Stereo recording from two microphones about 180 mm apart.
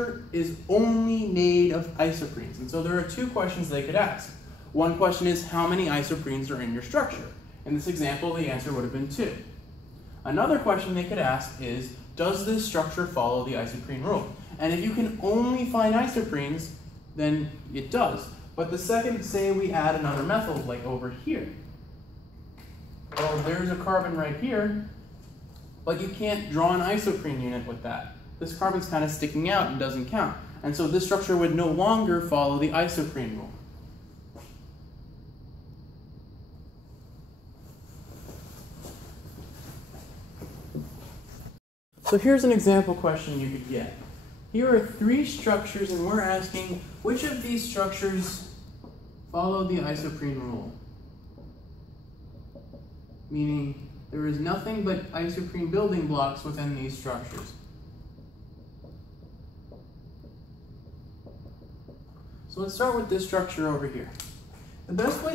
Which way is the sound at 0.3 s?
15° left (ahead or behind).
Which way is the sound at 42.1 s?
5° left (ahead or behind).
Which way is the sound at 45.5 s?
45° left (ahead or behind).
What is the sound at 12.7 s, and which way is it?
Speech, 10° left (ahead or behind).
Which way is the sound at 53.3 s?
20° left (ahead or behind).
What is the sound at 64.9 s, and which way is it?
Speech, 15° left (ahead or behind).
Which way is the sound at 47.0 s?
15° left (ahead or behind).